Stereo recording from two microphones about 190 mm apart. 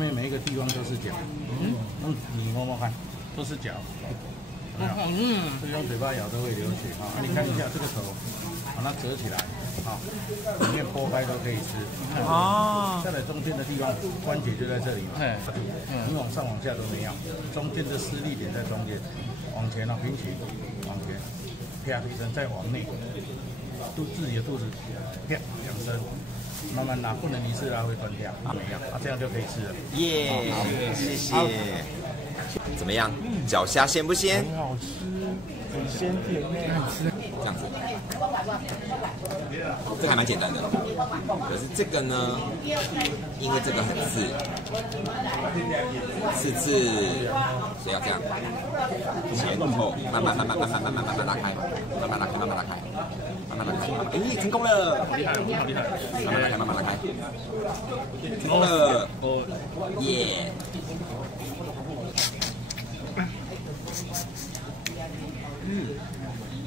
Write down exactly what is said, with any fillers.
每一个地方都是角，嗯嗯，你摸摸看，都是角，有没有？嗯，这用嘴巴咬都会流血哈。啊，你看一下这个头，把它折起来，啊，里面剥开都可以吃。哦。再来中间的地方，关节就在这里嘛。嗯。你往上往下都没有，中间的施力点在中间，往前啊，平行，往前，啪一声，再往内，肚自己的肚子，啪两声。慢慢拿，不能一次拉会断掉，没有啊，这样就可以吃了。耶，谢谢。怎么样？脚虾鲜不鲜？很好吃，很鲜甜诶，好吃。这样子，这还蛮简单的。可是这个呢，因为这个很刺，刺刺，所以要这样前后慢慢慢慢慢慢慢慢慢慢拉开，慢慢拉开，慢慢拉开。慢慢拉开，慢慢，哎，成功了！好厉害，好厉害！慢慢拉开，慢慢拉开，成功了！哦，耶！嗯。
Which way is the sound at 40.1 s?
30° left (ahead or behind).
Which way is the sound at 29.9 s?
5° left (ahead or behind).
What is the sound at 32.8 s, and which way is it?
Speech, centre (ahead or behind).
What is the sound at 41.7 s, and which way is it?
Speech, 30° left (ahead or behind).